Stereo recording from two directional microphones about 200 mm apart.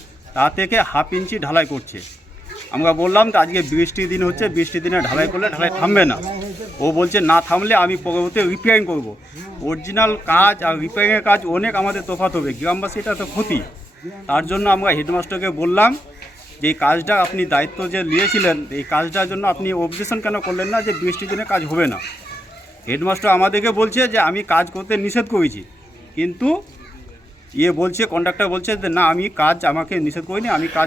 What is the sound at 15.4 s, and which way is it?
Speech, 10° left (ahead or behind).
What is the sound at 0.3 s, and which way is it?
Speech, 10° left (ahead or behind).